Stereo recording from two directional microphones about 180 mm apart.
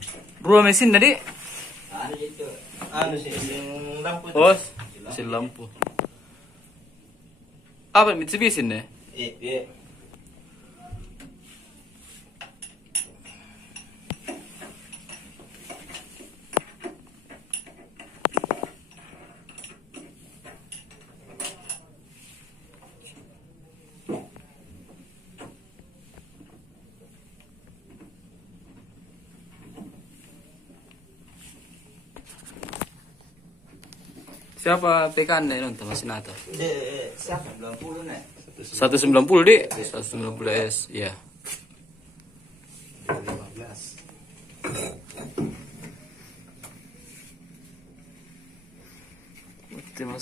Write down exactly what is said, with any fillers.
Dua mesin tadi? Ada itu. Anu sih, mesin lampu. Oh, mesin lampu. Apa Mitsubishi nih? Iya, iya. Siapa pekan nih nonton mesin atau? Siapa sembilan puluh nih? seratus sembilan puluh di? seratus sembilan puluh S, ya. lima belas.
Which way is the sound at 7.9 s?
Centre (ahead or behind).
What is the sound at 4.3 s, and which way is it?
Speech, 10° left (ahead or behind).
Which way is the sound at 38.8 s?
10° left (ahead or behind).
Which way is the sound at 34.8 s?
25° left (ahead or behind).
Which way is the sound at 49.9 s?
10° left (ahead or behind).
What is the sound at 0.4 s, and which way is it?
Speech, 5° right (ahead or behind).